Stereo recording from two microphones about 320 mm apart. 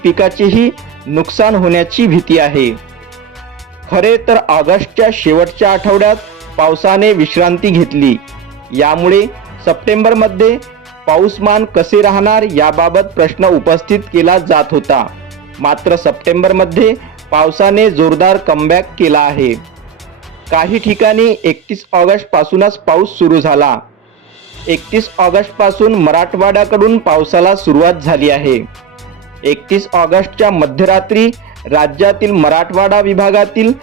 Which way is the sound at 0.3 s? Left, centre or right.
Right.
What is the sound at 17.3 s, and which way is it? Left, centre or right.
Speech, right.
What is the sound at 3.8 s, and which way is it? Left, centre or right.
A man's voice, right.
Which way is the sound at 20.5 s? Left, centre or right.
Right.